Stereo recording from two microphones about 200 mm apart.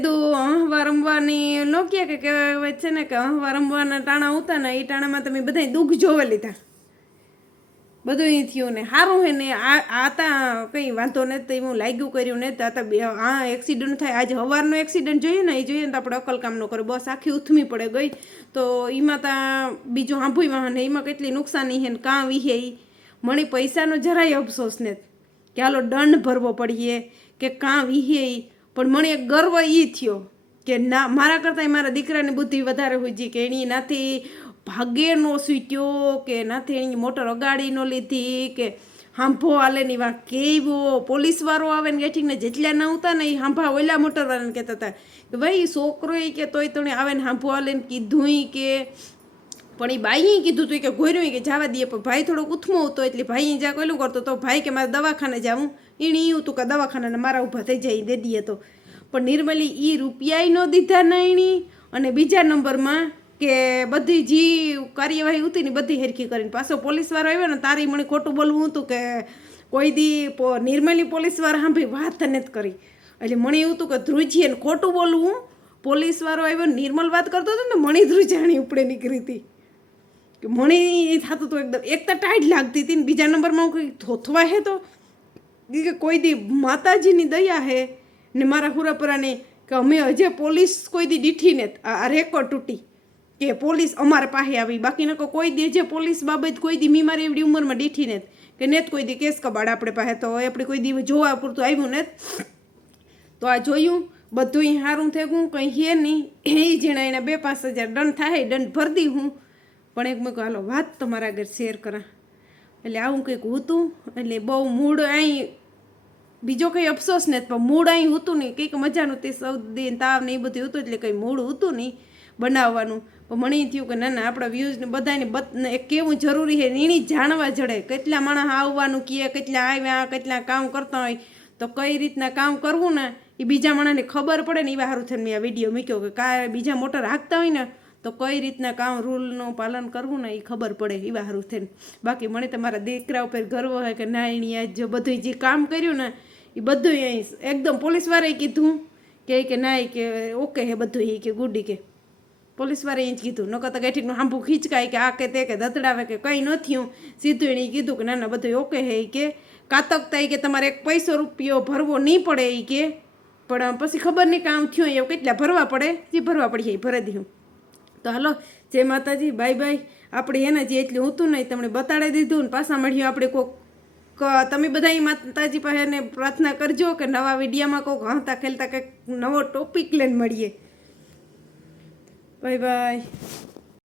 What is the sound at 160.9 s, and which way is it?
A woman's voice, 5° right (ahead or behind).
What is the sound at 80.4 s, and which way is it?
A woman's voice, 5° right (ahead or behind).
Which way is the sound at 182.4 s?
10° right (ahead or behind).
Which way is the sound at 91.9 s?
5° right (ahead or behind).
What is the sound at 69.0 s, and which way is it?
A woman's voice, 5° right (ahead or behind).